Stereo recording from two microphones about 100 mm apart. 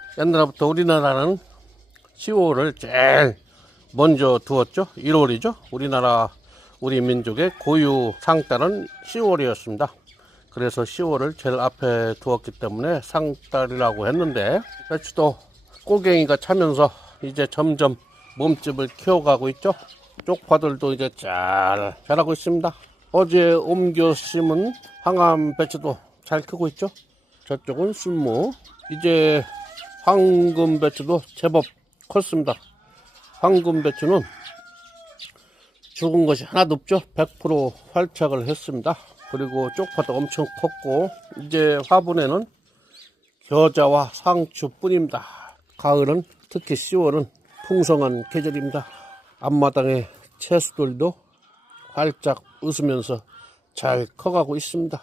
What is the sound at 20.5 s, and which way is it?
Speech, centre (ahead or behind).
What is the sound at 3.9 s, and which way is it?
Speech, 25° right (ahead or behind).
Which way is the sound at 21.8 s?
25° right (ahead or behind).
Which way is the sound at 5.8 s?
15° right (ahead or behind).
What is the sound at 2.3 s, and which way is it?
Speech, 30° right (ahead or behind).